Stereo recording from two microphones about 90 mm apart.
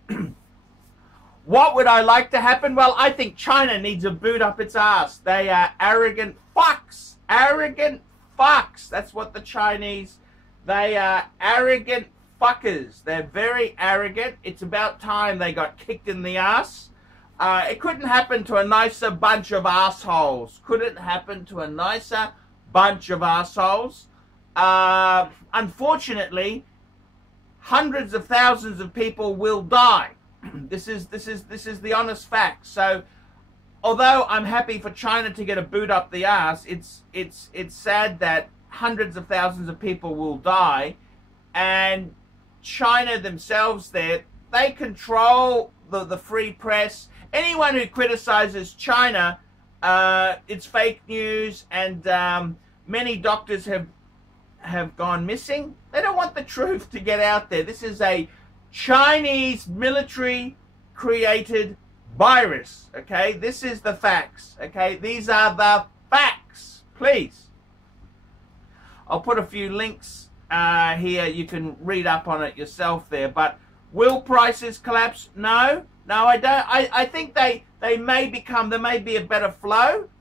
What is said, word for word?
What would I like to happen? Well, I think China needs a boot up its ass. They are arrogant fucks. Arrogant fucks. That's what the Chinese, they are arrogant fuckers. They're very arrogant. It's about time they got kicked in the ass. Uh, it couldn't happen to a nicer bunch of assholes. Couldn't happen to a nicer bunch of assholes. Uh, unfortunately, hundreds of thousands of people will die. This is this is this is the honest fact. So, although I'm happy for China to get a boot up the ass, it's it's it's sad that hundreds of thousands of people will die, and China themselves, there they control the the free press. Anyone who criticizes China, uh, it's fake news, and um, many doctors have have gone missing. They don't want the truth to get out there. This is a Chinese military created virus. Okay, this is the facts. Okay, these are the facts. Please, I'll put a few links uh, here. You can read up on it yourself there. But will prices collapse? No, no, I don't. I, I think they they may become. There may be a better flow.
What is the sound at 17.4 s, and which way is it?
Speech, 30° left (ahead or behind).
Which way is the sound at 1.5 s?
10° left (ahead or behind).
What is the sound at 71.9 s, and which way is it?
Speech, 20° left (ahead or behind).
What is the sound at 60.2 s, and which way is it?
Speech, 5° left (ahead or behind).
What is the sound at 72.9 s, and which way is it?
Speech, 5° left (ahead or behind).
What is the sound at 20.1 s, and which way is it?
Speech, 5° left (ahead or behind).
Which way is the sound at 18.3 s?
15° left (ahead or behind).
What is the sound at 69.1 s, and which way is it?
Speech, 15° left (ahead or behind).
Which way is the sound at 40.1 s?
10° left (ahead or behind).